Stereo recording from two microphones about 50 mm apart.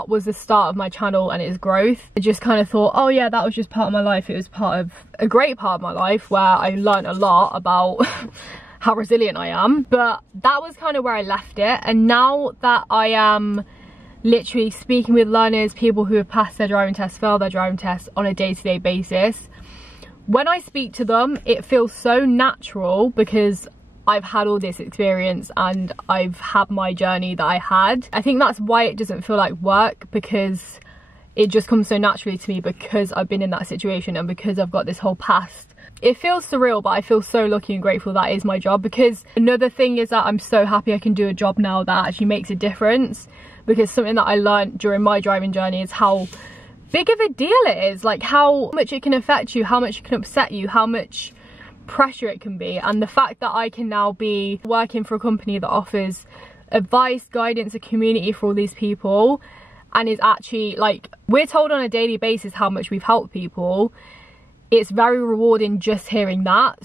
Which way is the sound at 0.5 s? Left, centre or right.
Right.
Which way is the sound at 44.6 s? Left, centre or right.
Right.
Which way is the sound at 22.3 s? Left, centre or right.
Right.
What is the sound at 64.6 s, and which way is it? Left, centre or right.
A woman's voice, right.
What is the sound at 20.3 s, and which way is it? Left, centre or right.
Speech, right.